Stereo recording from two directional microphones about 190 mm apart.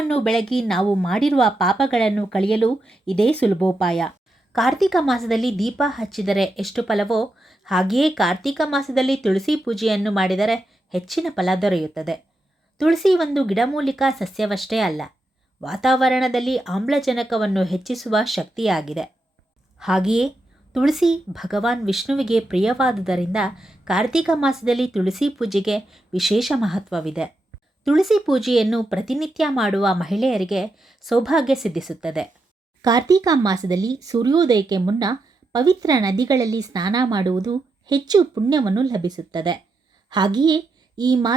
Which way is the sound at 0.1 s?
5° left (ahead or behind).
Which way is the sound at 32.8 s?
20° right (ahead or behind).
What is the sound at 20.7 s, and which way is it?
Speech, centre (ahead or behind).